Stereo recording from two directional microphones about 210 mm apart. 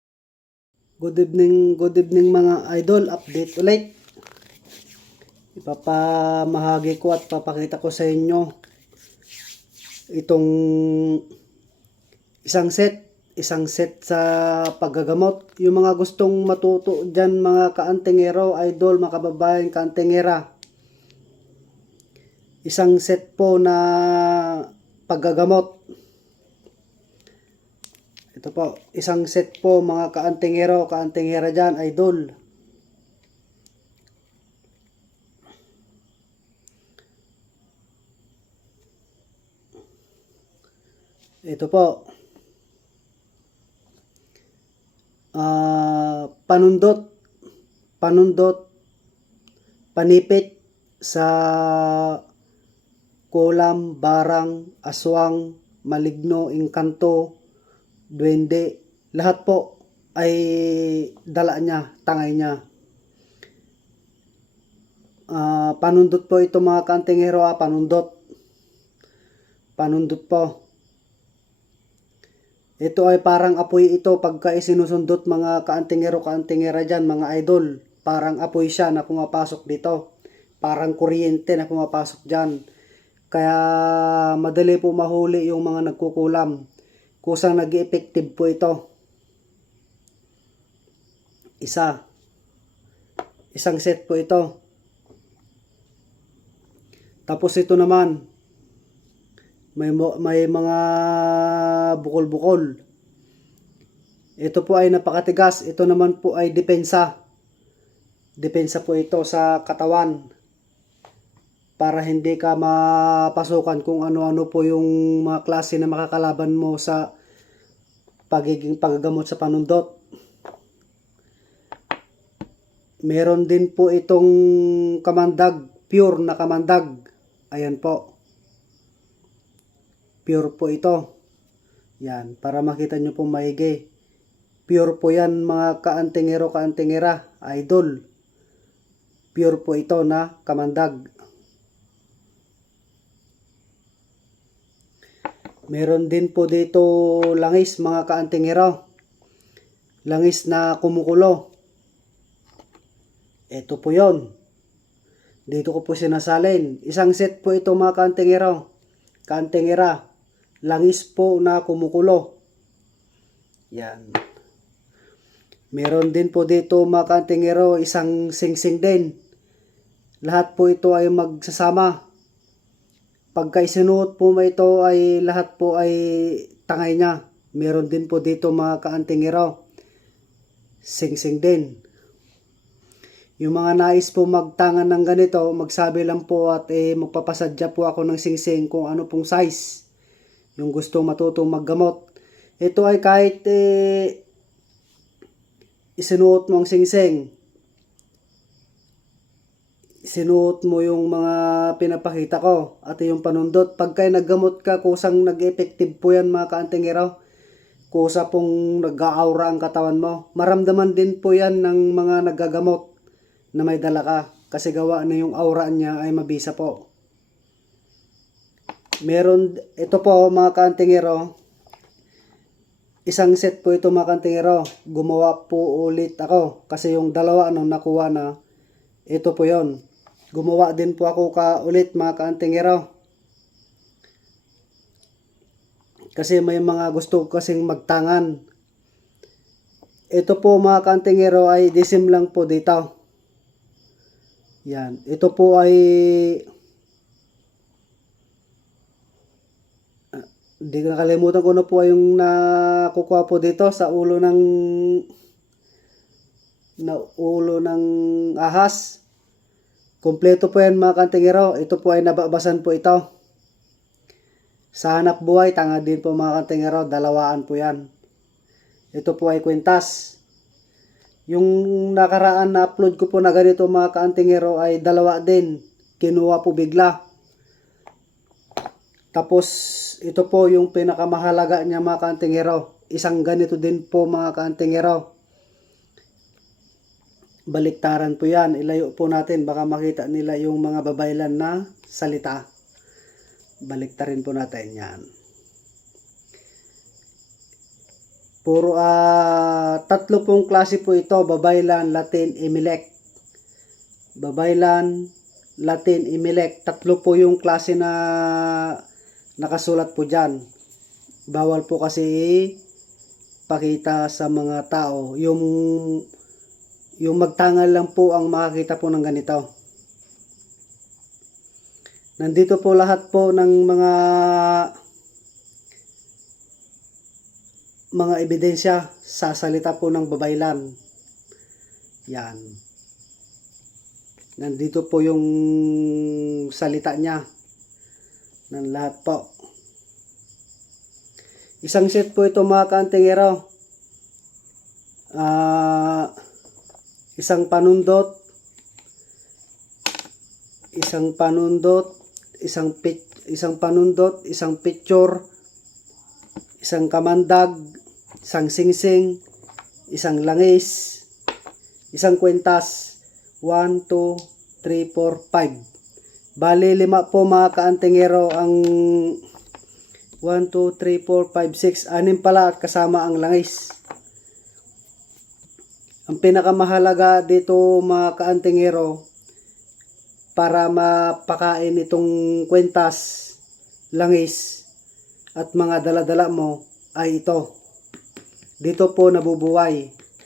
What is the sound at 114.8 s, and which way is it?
Speech, 15° right (ahead or behind).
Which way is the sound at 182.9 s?
15° right (ahead or behind).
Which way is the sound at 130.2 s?
15° right (ahead or behind).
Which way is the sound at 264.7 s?
15° right (ahead or behind).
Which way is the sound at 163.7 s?
10° right (ahead or behind).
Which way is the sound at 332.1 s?
15° right (ahead or behind).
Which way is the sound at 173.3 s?
15° right (ahead or behind).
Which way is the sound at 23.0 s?
15° right (ahead or behind).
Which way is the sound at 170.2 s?
15° right (ahead or behind).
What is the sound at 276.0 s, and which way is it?
Speech, 15° right (ahead or behind).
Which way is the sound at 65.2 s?
15° right (ahead or behind).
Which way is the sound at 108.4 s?
15° right (ahead or behind).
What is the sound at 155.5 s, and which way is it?
Speech, 15° right (ahead or behind).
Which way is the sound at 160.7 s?
15° right (ahead or behind).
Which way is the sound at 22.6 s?
10° right (ahead or behind).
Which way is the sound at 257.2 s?
15° right (ahead or behind).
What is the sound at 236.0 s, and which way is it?
Speech, 15° right (ahead or behind).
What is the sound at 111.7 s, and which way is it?
Speech, 10° right (ahead or behind).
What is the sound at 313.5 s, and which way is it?
Mantra, 15° right (ahead or behind).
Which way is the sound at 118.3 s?
15° right (ahead or behind).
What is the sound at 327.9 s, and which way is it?
Speech, 15° right (ahead or behind).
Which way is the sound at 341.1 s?
10° right (ahead or behind).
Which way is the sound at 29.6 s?
15° right (ahead or behind).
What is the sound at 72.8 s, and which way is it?
Speech, 15° right (ahead or behind).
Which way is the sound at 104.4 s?
15° right (ahead or behind).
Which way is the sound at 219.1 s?
10° right (ahead or behind).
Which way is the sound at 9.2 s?
5° right (ahead or behind).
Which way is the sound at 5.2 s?
10° right (ahead or behind).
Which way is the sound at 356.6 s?
10° right (ahead or behind).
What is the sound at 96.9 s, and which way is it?
Speech, 15° right (ahead or behind).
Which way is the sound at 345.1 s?
10° right (ahead or behind).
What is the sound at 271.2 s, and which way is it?
Mantra, 15° right (ahead or behind).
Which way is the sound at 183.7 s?
15° right (ahead or behind).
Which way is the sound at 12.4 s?
15° right (ahead or behind).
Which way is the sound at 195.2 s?
15° right (ahead or behind).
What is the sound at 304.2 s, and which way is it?
Mantra, 15° right (ahead or behind).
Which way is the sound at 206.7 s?
15° right (ahead or behind).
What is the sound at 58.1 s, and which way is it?
Speech, 15° right (ahead or behind).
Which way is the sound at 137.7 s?
15° right (ahead or behind).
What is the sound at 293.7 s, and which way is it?
Speech, 15° right (ahead or behind).